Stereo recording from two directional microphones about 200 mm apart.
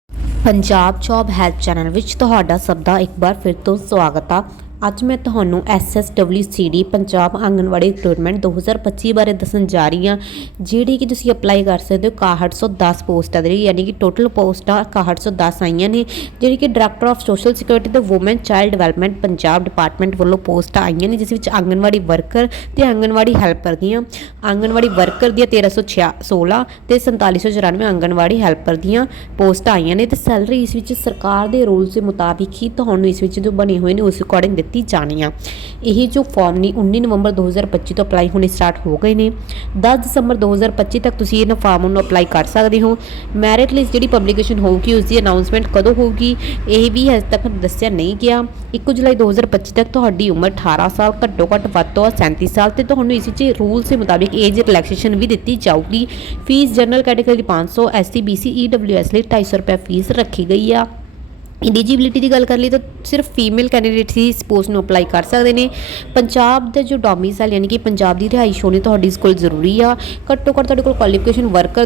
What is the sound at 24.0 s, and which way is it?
A woman's voice, 35° right (ahead or behind).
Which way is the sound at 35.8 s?
25° right (ahead or behind).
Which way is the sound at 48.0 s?
30° right (ahead or behind).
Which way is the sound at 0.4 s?
35° right (ahead or behind).